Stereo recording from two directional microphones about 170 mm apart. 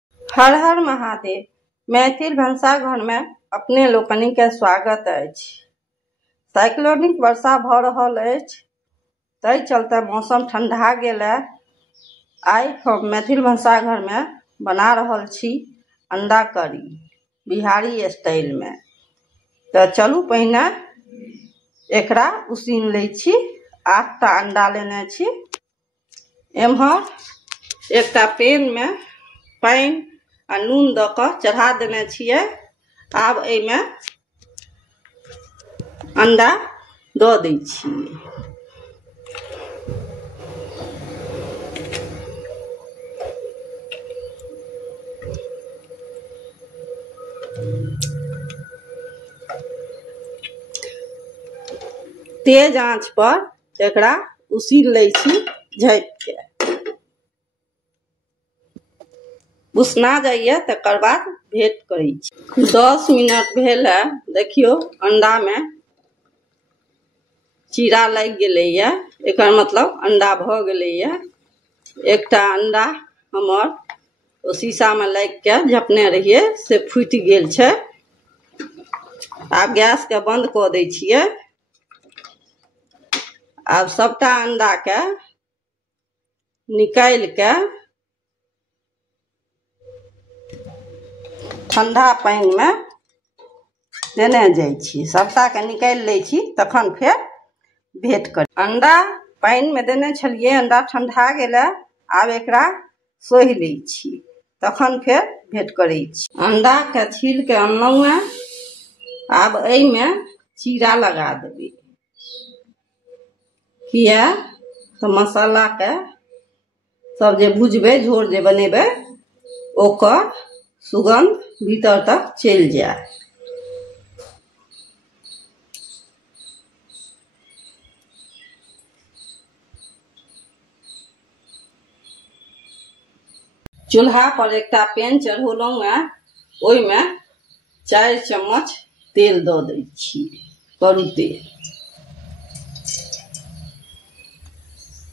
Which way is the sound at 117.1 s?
15° right (ahead or behind).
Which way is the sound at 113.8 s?
15° right (ahead or behind).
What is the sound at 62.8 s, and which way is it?
A woman's voice, centre (ahead or behind).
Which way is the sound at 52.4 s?
5° right (ahead or behind).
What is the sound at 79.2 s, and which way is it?
Speech, 5° right (ahead or behind).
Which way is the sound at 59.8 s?
Centre (ahead or behind).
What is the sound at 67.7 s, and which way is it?
A woman's voice, 5° right (ahead or behind).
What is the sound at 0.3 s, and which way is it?
Speech, 5° left (ahead or behind).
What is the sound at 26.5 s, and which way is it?
A woman's voice, centre (ahead or behind).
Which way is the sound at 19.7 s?
5° left (ahead or behind).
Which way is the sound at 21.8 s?
5° left (ahead or behind).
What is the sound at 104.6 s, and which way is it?
Speech, 5° left (ahead or behind).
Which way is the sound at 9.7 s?
5° left (ahead or behind).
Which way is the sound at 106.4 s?
20° right (ahead or behind).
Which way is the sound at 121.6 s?
15° right (ahead or behind).